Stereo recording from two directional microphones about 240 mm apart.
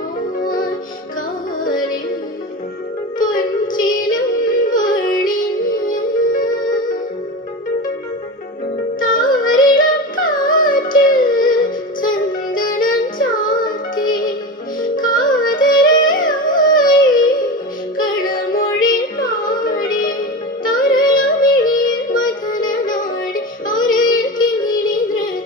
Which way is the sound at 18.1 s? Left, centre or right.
Left.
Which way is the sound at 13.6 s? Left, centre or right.
Left.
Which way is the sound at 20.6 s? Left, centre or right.
Left.